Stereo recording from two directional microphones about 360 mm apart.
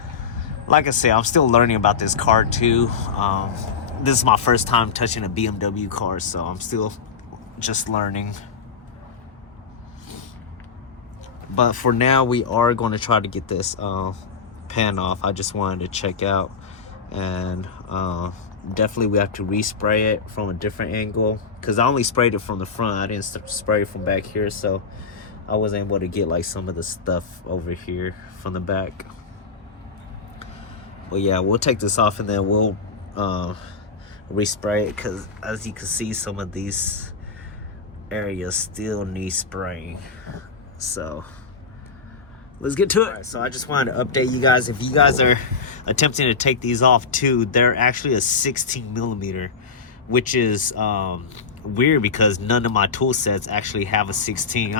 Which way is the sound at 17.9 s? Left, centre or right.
Left.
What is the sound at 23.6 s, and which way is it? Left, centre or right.
Speech, left.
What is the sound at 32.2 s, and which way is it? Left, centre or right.
Speech, left.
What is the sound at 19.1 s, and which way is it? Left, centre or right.
Speech, left.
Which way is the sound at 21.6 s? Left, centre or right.
Left.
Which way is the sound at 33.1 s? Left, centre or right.
Centre.